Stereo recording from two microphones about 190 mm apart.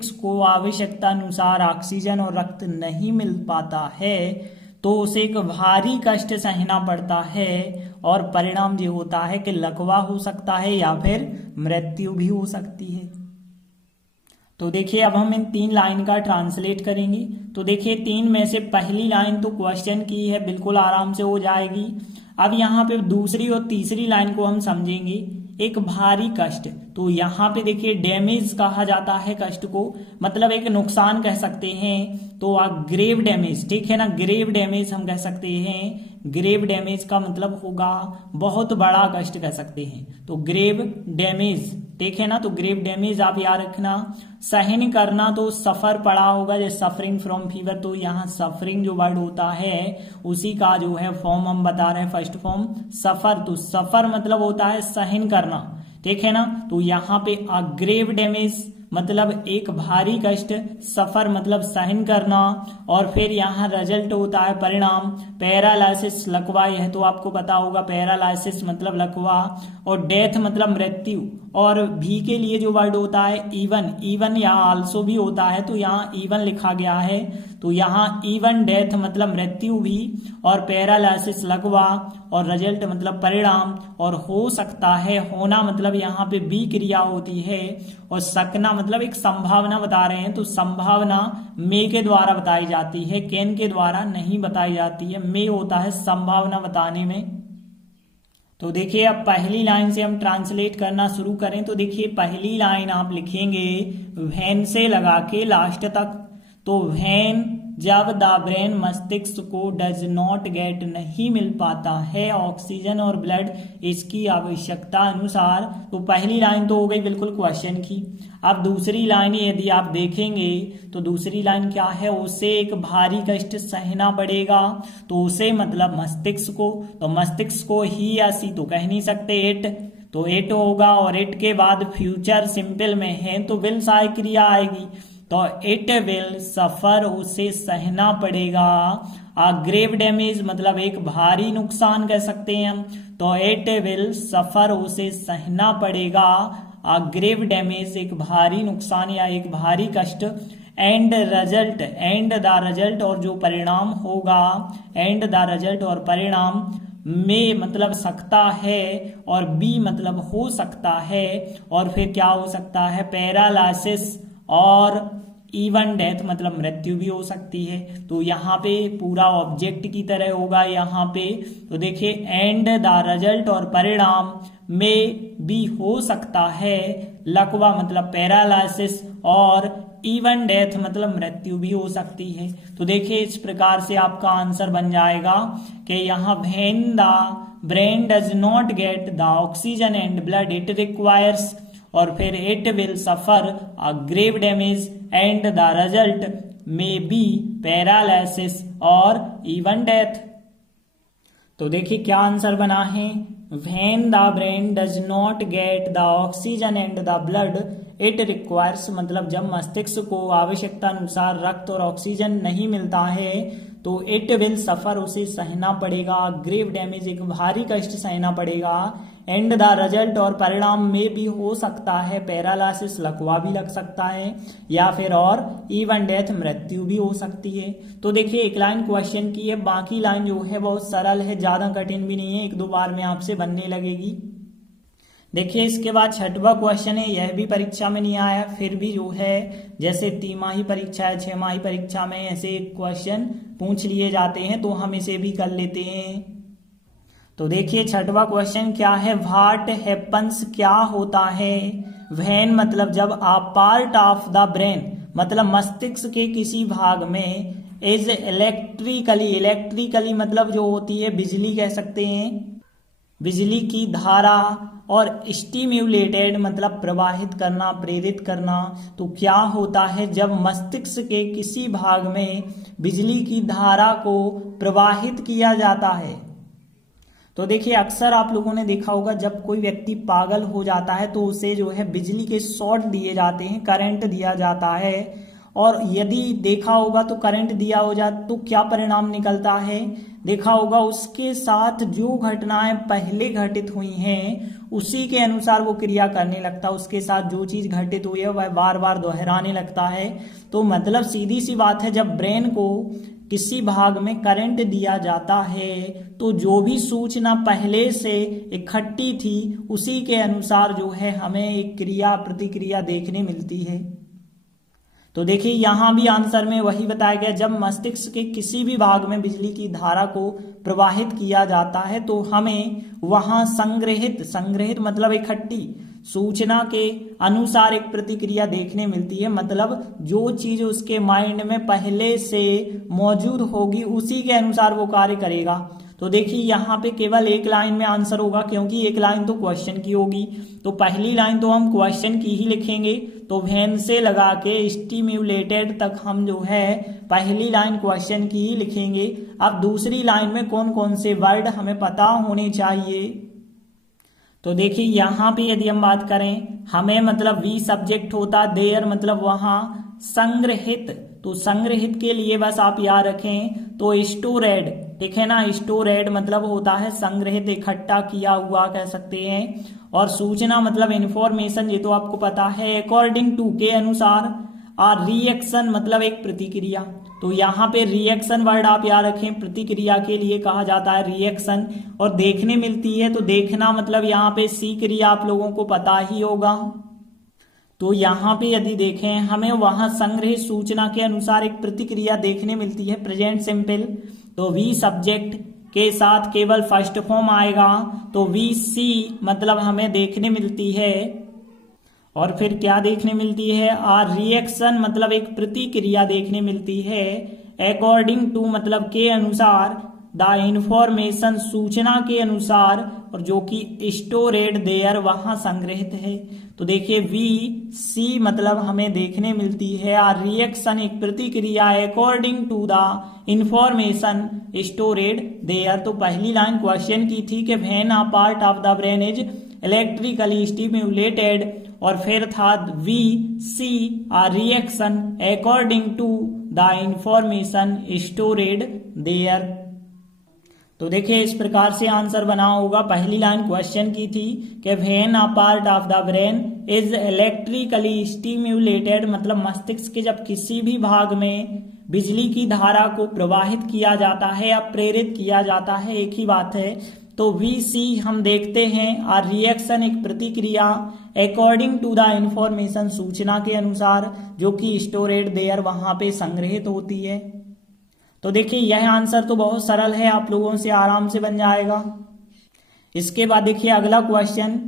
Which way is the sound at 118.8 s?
30° left (ahead or behind).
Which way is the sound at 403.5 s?
30° left (ahead or behind).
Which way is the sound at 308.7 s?
25° left (ahead or behind).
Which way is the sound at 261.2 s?
20° left (ahead or behind).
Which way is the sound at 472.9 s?
20° left (ahead or behind).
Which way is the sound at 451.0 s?
25° left (ahead or behind).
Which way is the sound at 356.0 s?
30° left (ahead or behind).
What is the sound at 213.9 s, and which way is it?
Speech, 25° left (ahead or behind).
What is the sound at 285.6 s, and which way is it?
A man's voice, 20° left (ahead or behind).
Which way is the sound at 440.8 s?
25° left (ahead or behind).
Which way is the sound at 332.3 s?
20° left (ahead or behind).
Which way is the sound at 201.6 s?
25° left (ahead or behind).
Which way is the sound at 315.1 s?
20° left (ahead or behind).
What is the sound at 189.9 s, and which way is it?
A man's voice, 30° left (ahead or behind).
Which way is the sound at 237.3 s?
20° left (ahead or behind).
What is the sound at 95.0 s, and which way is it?
Speech, 30° left (ahead or behind).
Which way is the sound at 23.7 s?
30° left (ahead or behind).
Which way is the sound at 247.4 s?
20° left (ahead or behind).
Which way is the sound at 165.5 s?
30° left (ahead or behind).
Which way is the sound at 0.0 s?
30° left (ahead or behind).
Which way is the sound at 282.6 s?
20° left (ahead or behind).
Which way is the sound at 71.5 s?
30° left (ahead or behind).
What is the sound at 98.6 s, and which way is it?
Speech, 30° left (ahead or behind).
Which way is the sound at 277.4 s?
20° left (ahead or behind).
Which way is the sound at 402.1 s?
25° left (ahead or behind).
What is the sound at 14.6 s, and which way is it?
A woman's voice, 25° left (ahead or behind).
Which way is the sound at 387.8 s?
25° left (ahead or behind).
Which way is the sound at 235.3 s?
25° left (ahead or behind).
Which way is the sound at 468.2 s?
25° left (ahead or behind).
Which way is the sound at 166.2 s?
30° left (ahead or behind).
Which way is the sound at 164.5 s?
30° left (ahead or behind).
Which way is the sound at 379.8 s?
25° left (ahead or behind).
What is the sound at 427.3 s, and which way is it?
Speech, 25° left (ahead or behind).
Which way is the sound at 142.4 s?
30° left (ahead or behind).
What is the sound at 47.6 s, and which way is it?
Speech, 25° left (ahead or behind).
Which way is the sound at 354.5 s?
30° left (ahead or behind).